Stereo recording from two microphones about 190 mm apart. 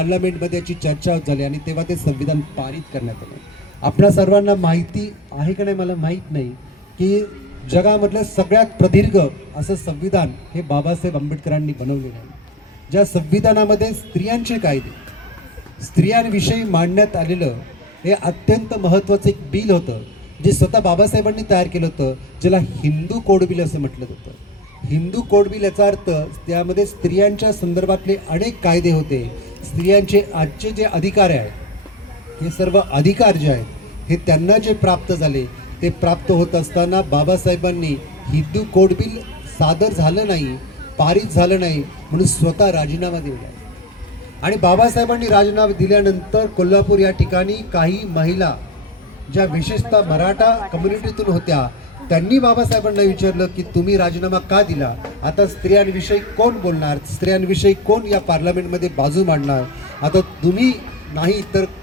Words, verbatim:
पार्लमेंटमध्ये याची चर्चा झाली आणि तेव्हा ते संविधान पारित करण्यात आले। आपल्या सर्वांना माहिती आहे का नाही मला माहीत नाही की जगामधलं सगळ्यात प्रदीर्घ असं संविधान हे बाबासाहेब आंबेडकरांनी बनवलेलं आहे, ज्या संविधानामध्ये स्त्रियांचे कायदे स्त्रियांविषयी मांडण्यात आलेलं हे अत्यंत महत्त्वाचं एक बिल होतं, जे स्वतः बाबासाहेबांनी तयार केलं होतं, ज्याला हिंदू कोड बिल असं म्हटलं जातं। हिंदू कोड बिल याचा अर्थ त्यामध्ये स्त्रियांच्या संदर्भातले अनेक कायदे होते, स्त्रियांचे आजचे जे अधिकार आहेत हे सर्व अधिकार जे आहेत हे त्यांना जे प्राप्त झाले ते प्राप्त होत असताना बाबासाहेबांनी हिंदू कोड बिल सादर झालं नाही, पारित झालं नाही म्हणून स्वतः राजीनामा दिला आणि बाबासाहेबांनी राजीनामा दिल्यानंतर कोल्हापूर या ठिकाणी काही महिला ज्या विशेषतः मराठा कम्युनिटीतून होत्या त्यांनी बाबासाहेबांना विचारलं की तुम्ही राजीनामा का दिला, आता स्त्रियांविषयी कोण बोलणार, स्त्रियांविषयी कोण या पार्लमेंटमध्ये बाजू मांडणार, आता तुम्ही नाही तर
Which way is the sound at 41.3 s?
55° left (ahead or behind).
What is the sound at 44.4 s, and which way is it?
A man's voice, 55° left (ahead or behind).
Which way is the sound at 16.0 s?
50° left (ahead or behind).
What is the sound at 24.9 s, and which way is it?
A man's voice, 55° left (ahead or behind).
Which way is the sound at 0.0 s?
50° left (ahead or behind).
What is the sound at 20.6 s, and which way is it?
A man's voice, 55° left (ahead or behind).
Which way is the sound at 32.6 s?
55° left (ahead or behind).